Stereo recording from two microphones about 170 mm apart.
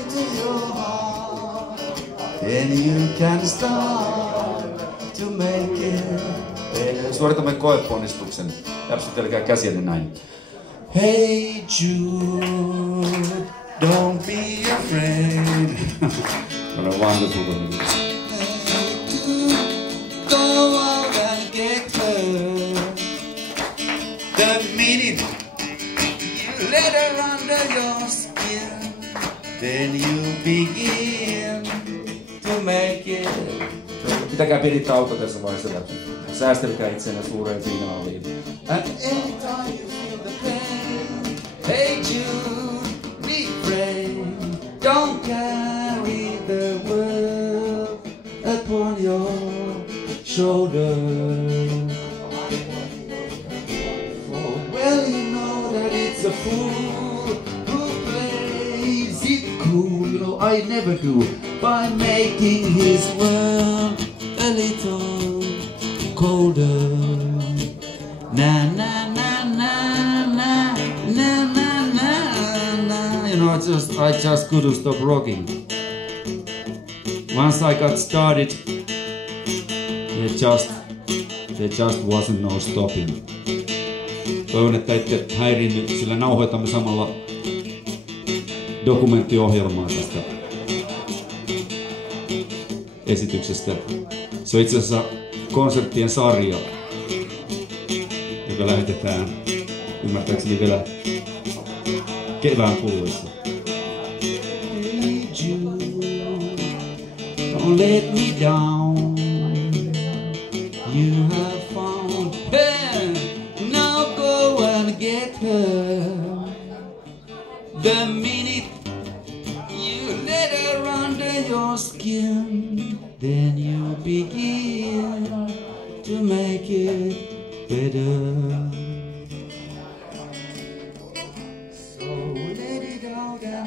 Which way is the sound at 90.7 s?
35° right (ahead or behind).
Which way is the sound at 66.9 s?
30° right (ahead or behind).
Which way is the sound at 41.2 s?
20° right (ahead or behind).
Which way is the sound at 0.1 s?
20° right (ahead or behind).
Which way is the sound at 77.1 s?
40° right (ahead or behind).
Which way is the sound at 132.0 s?
55° right (ahead or behind).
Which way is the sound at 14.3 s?
50° right (ahead or behind).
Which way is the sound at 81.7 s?
40° right (ahead or behind).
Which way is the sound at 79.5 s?
40° right (ahead or behind).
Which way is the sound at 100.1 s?
45° right (ahead or behind).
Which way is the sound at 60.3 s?
25° right (ahead or behind).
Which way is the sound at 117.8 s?
35° right (ahead or behind).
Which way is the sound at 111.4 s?
35° right (ahead or behind).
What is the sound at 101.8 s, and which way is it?
Music, 40° right (ahead or behind).